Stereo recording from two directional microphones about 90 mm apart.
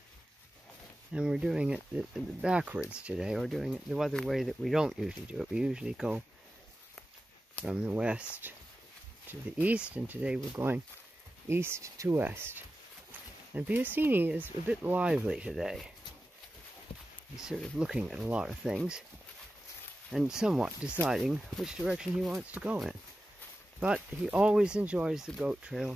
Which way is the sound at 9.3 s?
15° right (ahead or behind).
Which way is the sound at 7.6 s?
10° right (ahead or behind).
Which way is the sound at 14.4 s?
20° right (ahead or behind).